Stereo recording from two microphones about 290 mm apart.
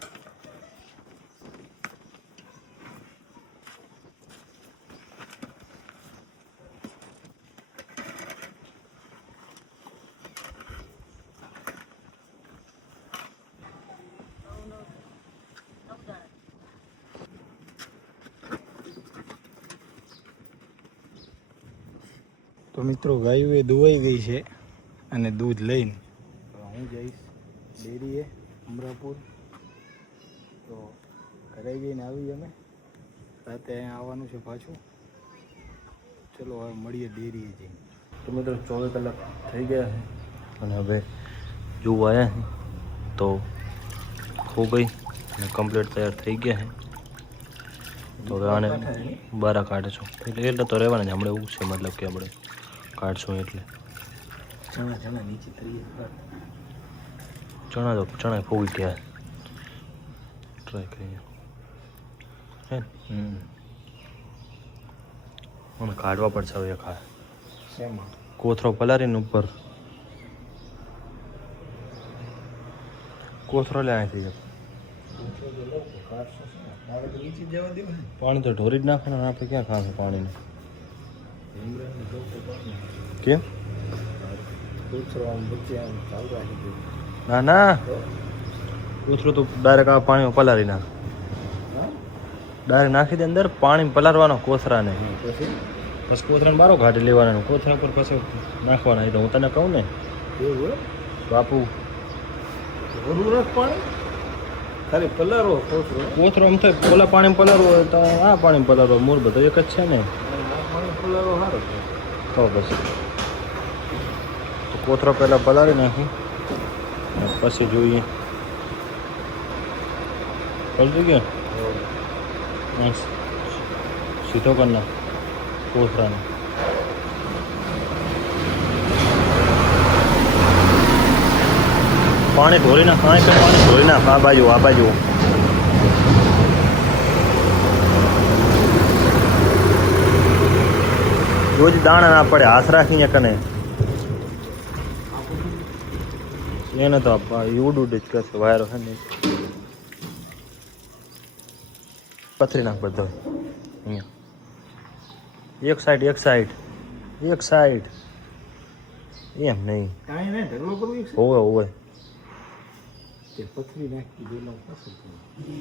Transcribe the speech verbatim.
તો મિત્રો ગાયું એ દુવાઈ ગઈ છે અને દૂધ લઈને હું જઈશ ડેરીએ અમરાપુર. તો ઘરે જઈને આવી અમે રાતે અહીંયા આવવાનું છે પાછું. ચલો હવે મળીએ ડેરીએ જઈને. તો મિત્રો ચોવીસ કલાક થઈ ગયા છે અને હવે જોવા આવ્યા છે તો ખોબાઈ અને કમ્પ્લીટ તૈયાર થઈ ગયા છે. તો હવે આને બારા કાઢે છો એટલે એટલે તો રહેવાના છે હમણાં એવું છે મતલબ કે આપણે કાઢશું એટલે ચણા ચણા નીચે ચણા તો ચણા ફોગી ગયા ટ્રાય કરીએ હે હમ મને કાઢવા પડશે હવે ખા શેમાં કોથરો પલારીને ઉપર કોથરો લે અહીંથી પાણી તો ઢોરી જ નાખવાનું આપણે ક્યાં ખાશું પાણીને કેમ ના ના કોથરો તો ડાયરેક્ટ આ પાણીમાં પલારી નાખ ડાયરેક્ટ નાખી દે અંદર પાણી પલારવાનો કોથરાને પછી કોથરાને બારો કાઢી લેવાનો કોથરા પર પછી નાખવાના એ તો હું તને કહું ને બાપુ પાણી ખાલી પલારો કોથરો કોથરો આમ થાય પેલા પાણી પલારવો હોય તો આ પાણી પલારવો મૂળ બધો એક જ છે ને પાણી પલારવો સારો તો પછી તો કોથરો પહેલાં પલારી નાખી પછી જોઈએ પલટી ગયો સીધો કરી નાખ કોથરાને પાણી ઢોરી નાખ પાણી પાણી ઢોરી નાખ આ બાજુ આ બાજુ રોજ દાણા ના પડે હાથ રાખીને કને એને તો ઉડ ઉડ જ કરશે વાયરો છે ને પથરી નાખ બધો અહીંયા એક સાઈડ એક સાઈડ એક સાઈડ એમ નહીં હોવે હોવે પથરી નાખી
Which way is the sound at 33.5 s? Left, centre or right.
Centre.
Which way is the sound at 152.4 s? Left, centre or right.
Centre.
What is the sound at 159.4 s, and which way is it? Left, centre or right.
Speech, centre.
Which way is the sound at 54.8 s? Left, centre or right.
Centre.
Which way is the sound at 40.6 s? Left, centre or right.
Centre.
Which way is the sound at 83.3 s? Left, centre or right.
Centre.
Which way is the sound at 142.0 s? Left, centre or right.
Centre.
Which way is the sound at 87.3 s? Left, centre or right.
Centre.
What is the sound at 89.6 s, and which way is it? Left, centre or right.
A man's voice, centre.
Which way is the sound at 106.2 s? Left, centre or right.
Left.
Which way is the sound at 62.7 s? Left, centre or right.
Centre.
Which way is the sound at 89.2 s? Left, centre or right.
Left.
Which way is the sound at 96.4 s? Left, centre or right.
Centre.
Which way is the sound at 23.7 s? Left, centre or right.
Centre.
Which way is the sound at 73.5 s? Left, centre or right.
Centre.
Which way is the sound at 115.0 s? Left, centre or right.
Centre.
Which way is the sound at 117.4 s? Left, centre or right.
Centre.